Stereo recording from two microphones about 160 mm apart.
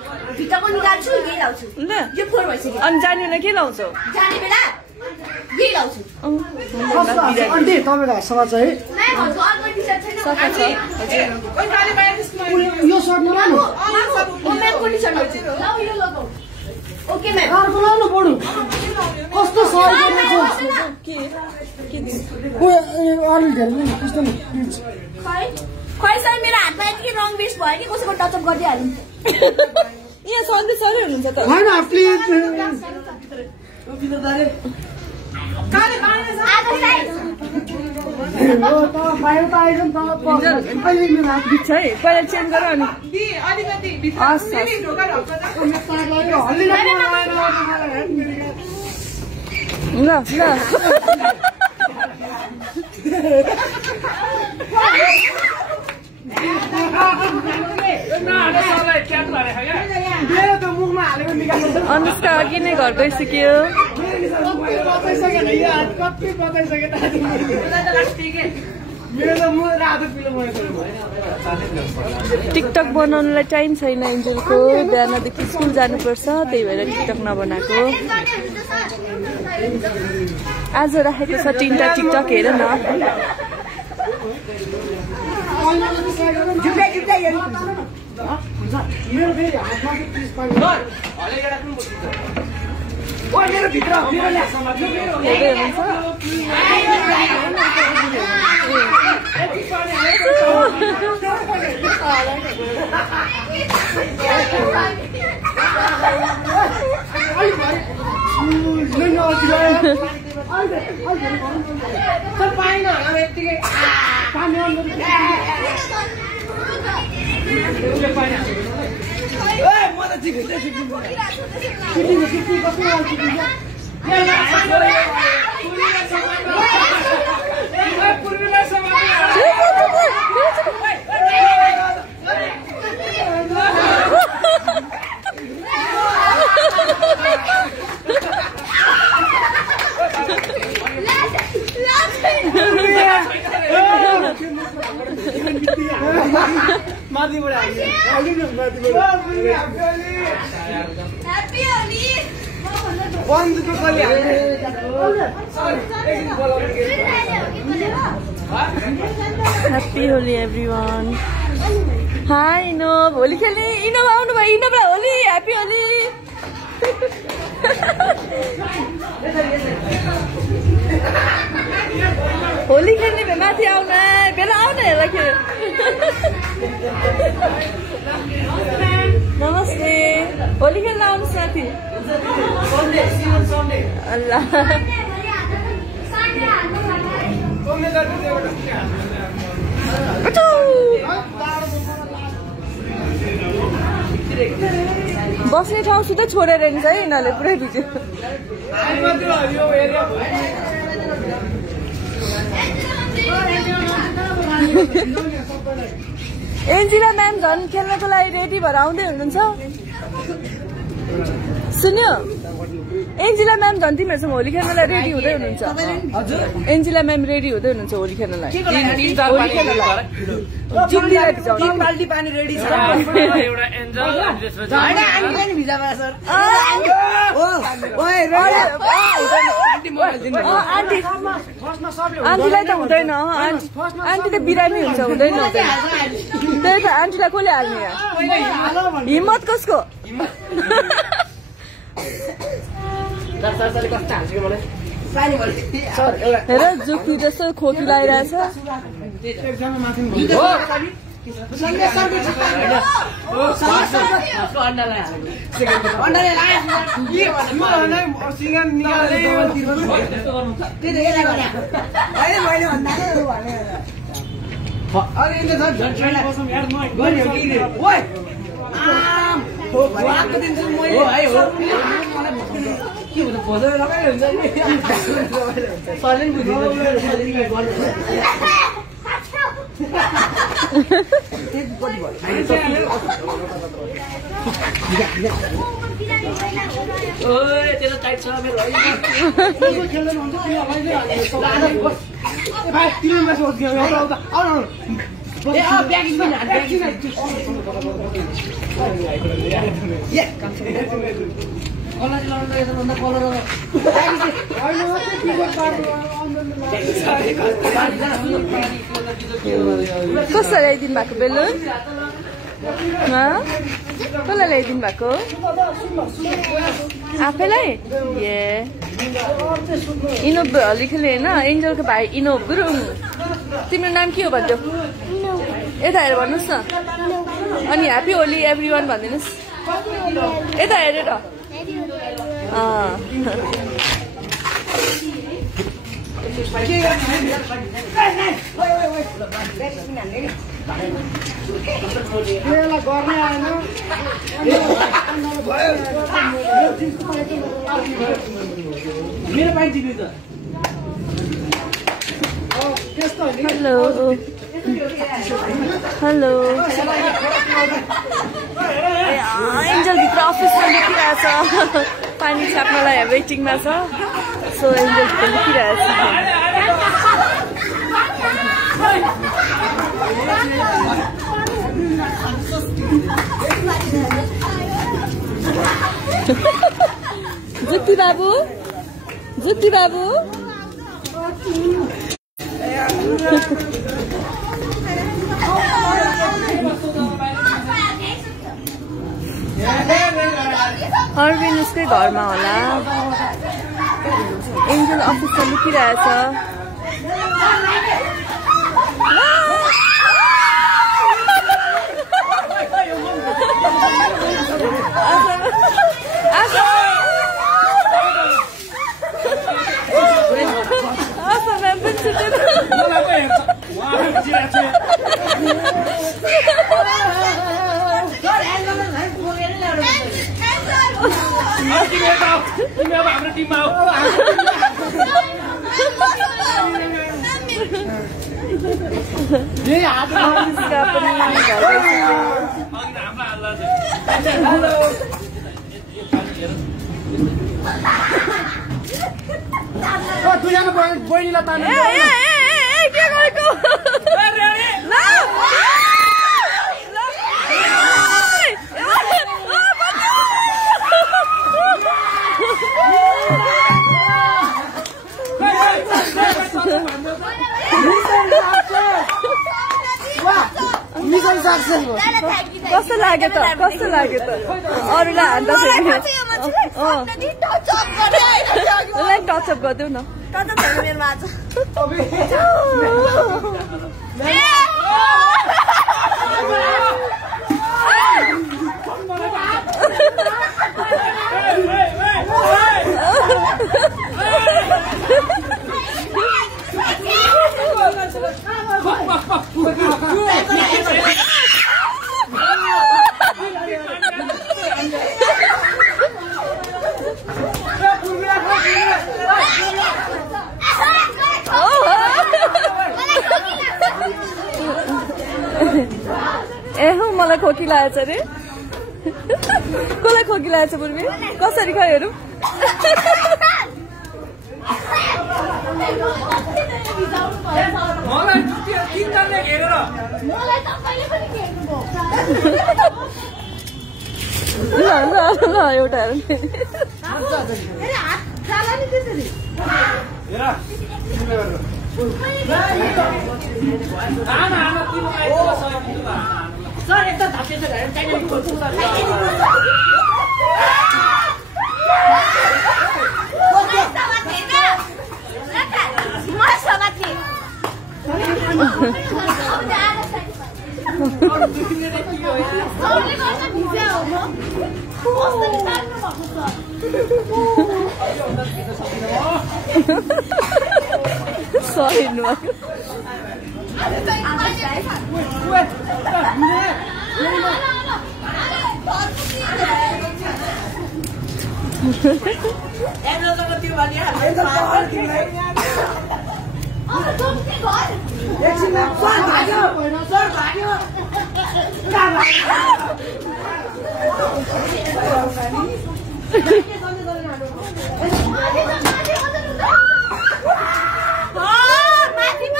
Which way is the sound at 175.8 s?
30° left (ahead or behind).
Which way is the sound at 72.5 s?
5° left (ahead or behind).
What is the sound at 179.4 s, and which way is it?
Music, 35° left (ahead or behind).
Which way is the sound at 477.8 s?
10° left (ahead or behind).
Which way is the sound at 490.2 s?
25° left (ahead or behind).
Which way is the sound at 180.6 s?
40° left (ahead or behind).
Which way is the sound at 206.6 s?
25° left (ahead or behind).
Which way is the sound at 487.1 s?
10° left (ahead or behind).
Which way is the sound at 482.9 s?
10° left (ahead or behind).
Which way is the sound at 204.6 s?
25° left (ahead or behind).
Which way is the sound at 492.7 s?
5° left (ahead or behind).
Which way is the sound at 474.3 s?
5° left (ahead or behind).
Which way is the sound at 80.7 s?
15° left (ahead or behind).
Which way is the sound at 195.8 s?
35° left (ahead or behind).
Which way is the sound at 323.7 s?
30° left (ahead or behind).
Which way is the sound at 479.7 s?
10° left (ahead or behind).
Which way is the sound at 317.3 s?
30° left (ahead or behind).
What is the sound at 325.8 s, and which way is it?
A woman's voice, 25° left (ahead or behind).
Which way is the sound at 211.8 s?
25° left (ahead or behind).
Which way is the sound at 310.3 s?
20° left (ahead or behind).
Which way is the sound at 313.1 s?
25° left (ahead or behind).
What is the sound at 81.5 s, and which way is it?
Speech, centre (ahead or behind).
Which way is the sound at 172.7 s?
50° left (ahead or behind).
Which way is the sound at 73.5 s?
15° left (ahead or behind).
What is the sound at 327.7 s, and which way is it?
A woman's voice, 30° left (ahead or behind).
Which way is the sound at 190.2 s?
10° left (ahead or behind).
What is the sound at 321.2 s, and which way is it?
A woman's voice, 25° left (ahead or behind).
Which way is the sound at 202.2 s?
30° left (ahead or behind).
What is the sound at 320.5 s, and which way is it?
Speech, 10° left (ahead or behind).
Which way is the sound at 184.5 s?
25° left (ahead or behind).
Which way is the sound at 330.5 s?
40° left (ahead or behind).